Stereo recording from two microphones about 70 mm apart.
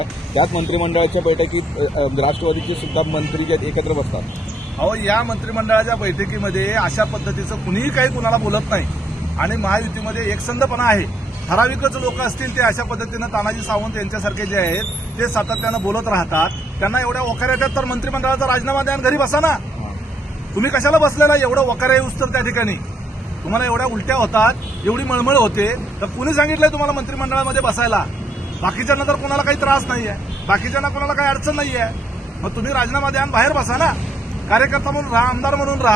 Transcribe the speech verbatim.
त्यात मंत्रिमंडळाच्या बैठकीत राष्ट्रवादीचे सुद्धा मंत्री जे एकत्र बसतात। अहो, या मंत्रिमंडळाच्या बैठकीमध्ये अशा पद्धतीचं कुणीही काही कुणाला बोलत नाही आणि महायुतीमध्ये एकसंधपणा आहे। ठराविकच लोक असतील ते अशा पद्धतीनं तानाजी सावंत यांच्यासारखे जे आहेत ते सातत्यानं बोलत राहतात। त्यांना एवढ्या वकाऱ्या येतात तर मंत्रिमंडळाचा राजीनामा द्या आणि घरी बसा ना। तुम्ही कशाला बसलेला एवढं वकाऱ्या येऊस तर त्या ठिकाणी तुम्हाला एवढ्या उलट्या होतात, एवढी मळमळ होते, तर कुणी सांगितलंय तुम्हाला मंत्रिमंडळामध्ये बसायला? बाकीच्यांना तर कोणाला काही त्रास नाहीये, बाकीच्यांना कोणाला काही अडचण नाहीये, मग तुम्ही राजीनामा द्या आणि बाहेर बसा ना। कार्यकर्ता म्हणून राहा, आमदार म्हणून राहा।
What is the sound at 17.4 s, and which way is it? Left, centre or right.
Speech, left.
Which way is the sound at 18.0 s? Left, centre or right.
Left.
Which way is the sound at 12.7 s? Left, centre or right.
Left.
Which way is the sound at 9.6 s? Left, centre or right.
Left.